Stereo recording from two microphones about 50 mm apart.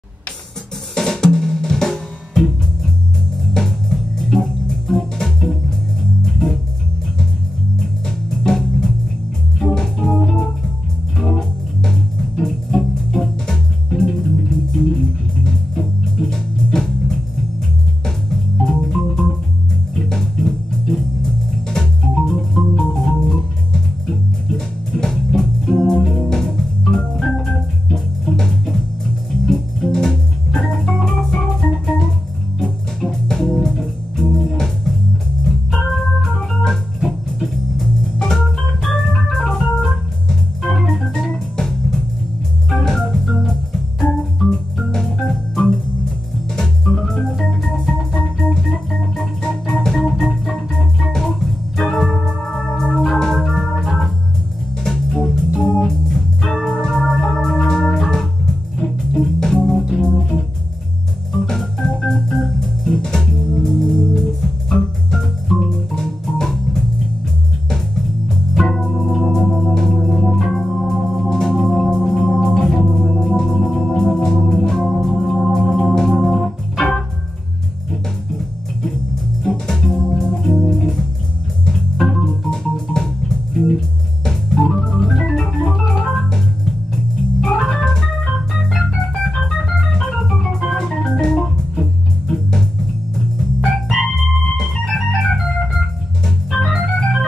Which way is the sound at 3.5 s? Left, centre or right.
Centre.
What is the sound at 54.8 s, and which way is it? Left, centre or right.
Music, centre.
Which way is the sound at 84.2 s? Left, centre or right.
Centre.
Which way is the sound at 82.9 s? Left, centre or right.
Centre.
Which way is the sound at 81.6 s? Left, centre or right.
Centre.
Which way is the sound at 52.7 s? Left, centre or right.
Centre.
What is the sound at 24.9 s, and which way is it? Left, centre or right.
Music, centre.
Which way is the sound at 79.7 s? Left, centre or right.
Centre.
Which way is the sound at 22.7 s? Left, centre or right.
Centre.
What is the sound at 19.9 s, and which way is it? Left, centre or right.
Music, centre.